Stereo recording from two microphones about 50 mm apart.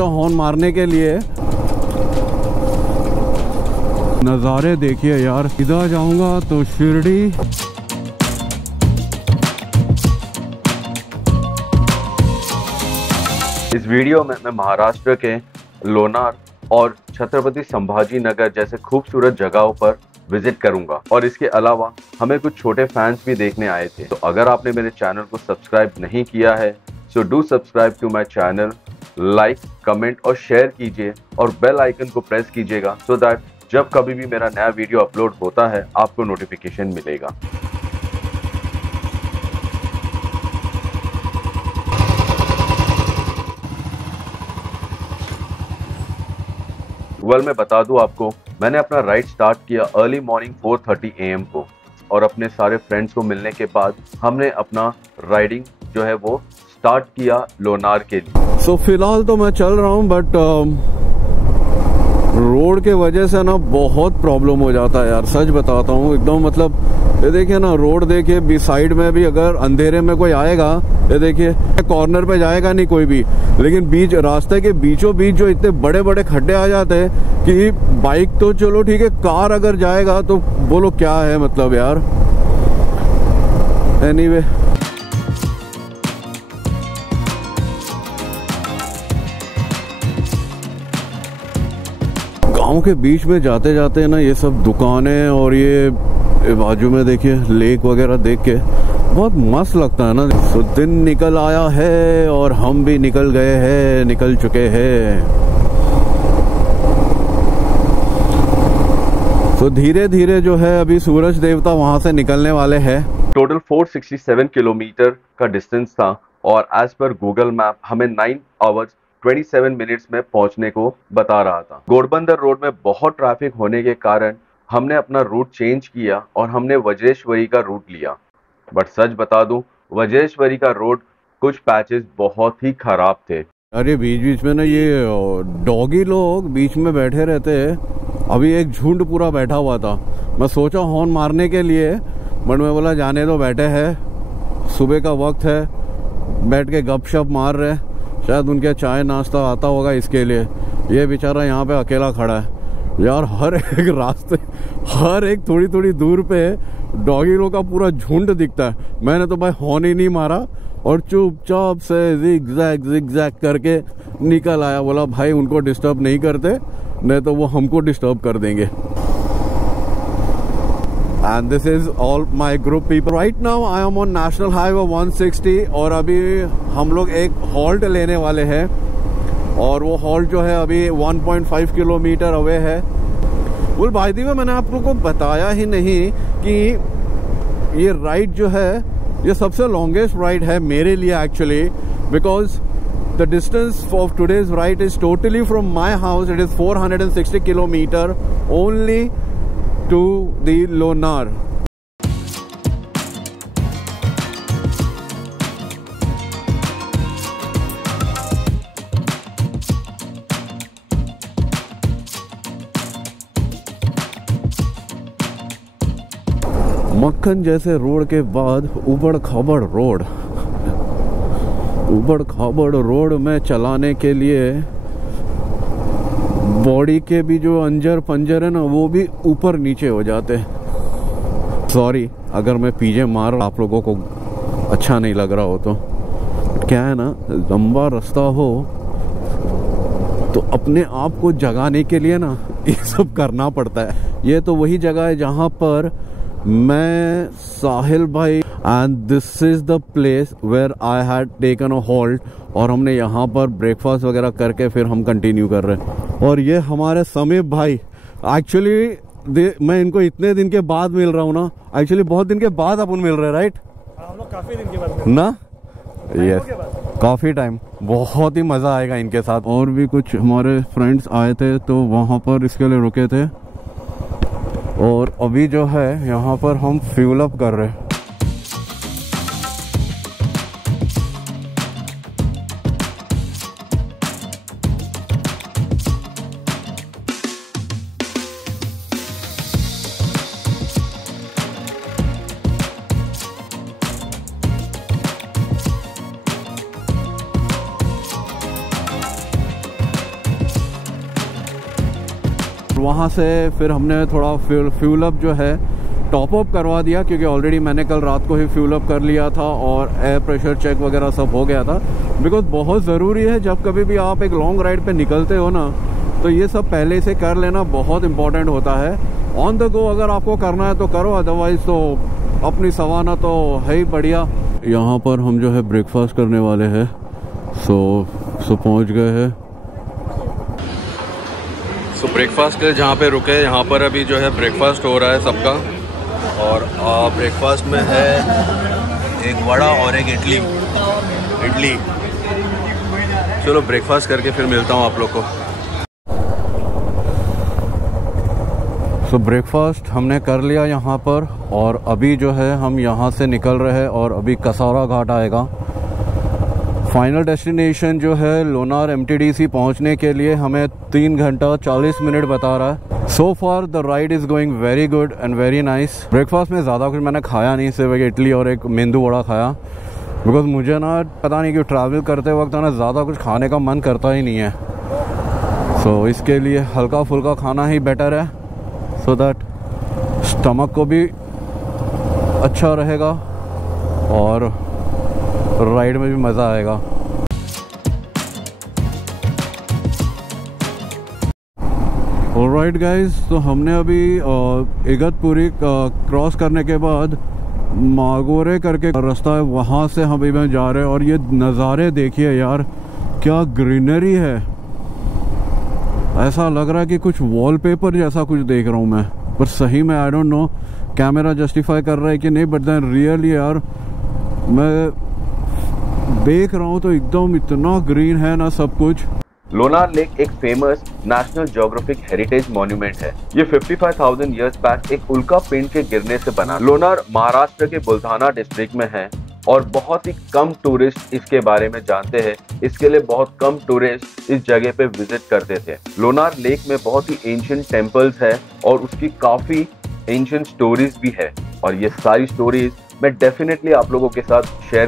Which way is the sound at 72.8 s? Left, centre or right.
Right.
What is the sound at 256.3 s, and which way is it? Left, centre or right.
Speech, right.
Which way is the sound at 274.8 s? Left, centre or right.
Right.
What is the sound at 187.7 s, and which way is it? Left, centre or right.
Speech, right.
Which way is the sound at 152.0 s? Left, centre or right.
Right.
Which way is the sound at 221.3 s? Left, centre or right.
Right.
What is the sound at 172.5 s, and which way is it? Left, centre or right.
Speech, right.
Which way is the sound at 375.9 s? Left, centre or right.
Right.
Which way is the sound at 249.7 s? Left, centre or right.
Right.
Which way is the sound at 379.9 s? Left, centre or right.
Centre.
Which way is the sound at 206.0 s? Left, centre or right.
Centre.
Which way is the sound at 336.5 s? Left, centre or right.
Right.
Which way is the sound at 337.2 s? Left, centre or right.
Centre.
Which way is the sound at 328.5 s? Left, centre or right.
Right.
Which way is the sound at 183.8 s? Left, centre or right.
Right.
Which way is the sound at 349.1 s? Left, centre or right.
Right.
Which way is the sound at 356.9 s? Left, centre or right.
Right.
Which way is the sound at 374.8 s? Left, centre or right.
Centre.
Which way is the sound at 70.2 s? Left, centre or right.
Right.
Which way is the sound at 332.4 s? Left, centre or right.
Right.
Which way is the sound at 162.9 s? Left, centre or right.
Right.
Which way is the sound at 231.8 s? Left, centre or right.
Right.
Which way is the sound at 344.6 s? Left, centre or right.
Right.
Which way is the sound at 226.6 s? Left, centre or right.
Right.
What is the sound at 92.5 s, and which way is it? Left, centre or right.
Speech, right.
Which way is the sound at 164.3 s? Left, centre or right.
Right.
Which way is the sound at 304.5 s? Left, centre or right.
Right.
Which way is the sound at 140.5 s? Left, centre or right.
Right.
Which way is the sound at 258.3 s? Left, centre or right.
Right.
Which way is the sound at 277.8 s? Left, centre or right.
Centre.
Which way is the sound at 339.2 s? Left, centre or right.
Centre.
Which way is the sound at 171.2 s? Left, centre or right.
Right.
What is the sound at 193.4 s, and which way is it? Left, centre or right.
Speech, centre.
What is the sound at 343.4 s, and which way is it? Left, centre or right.
Speech, right.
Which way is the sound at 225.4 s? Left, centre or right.
Left.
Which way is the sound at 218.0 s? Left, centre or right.
Right.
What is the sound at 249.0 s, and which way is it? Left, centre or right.
Speech, centre.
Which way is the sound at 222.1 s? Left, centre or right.
Right.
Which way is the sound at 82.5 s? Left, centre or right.
Centre.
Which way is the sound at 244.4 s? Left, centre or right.
Right.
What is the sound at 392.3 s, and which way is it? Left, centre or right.
Speech, right.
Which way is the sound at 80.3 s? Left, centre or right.
Right.